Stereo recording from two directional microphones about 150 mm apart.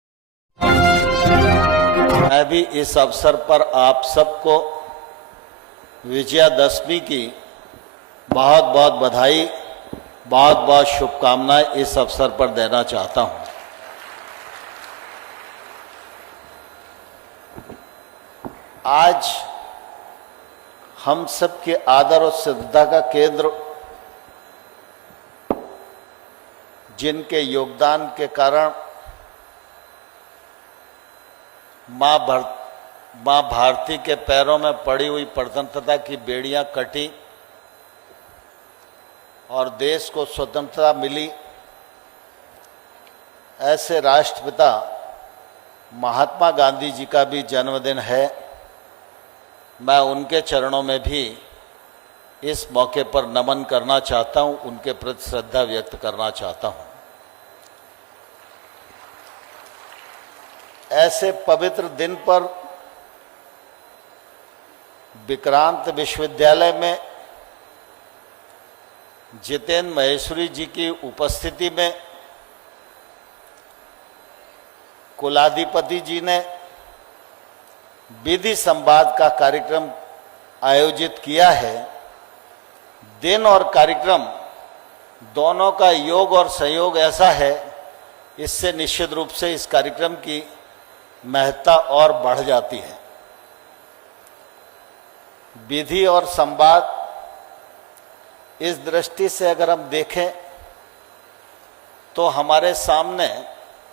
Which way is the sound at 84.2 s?
35° right (ahead or behind).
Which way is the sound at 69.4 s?
10° right (ahead or behind).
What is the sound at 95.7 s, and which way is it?
A man's voice, 10° right (ahead or behind).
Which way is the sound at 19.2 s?
10° right (ahead or behind).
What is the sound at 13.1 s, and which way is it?
Applause, 15° right (ahead or behind).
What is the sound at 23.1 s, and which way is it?
A man's voice, 10° right (ahead or behind).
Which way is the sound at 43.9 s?
15° right (ahead or behind).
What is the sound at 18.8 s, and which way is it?
A man's voice, 20° right (ahead or behind).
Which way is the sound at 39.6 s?
15° right (ahead or behind).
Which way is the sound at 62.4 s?
30° right (ahead or behind).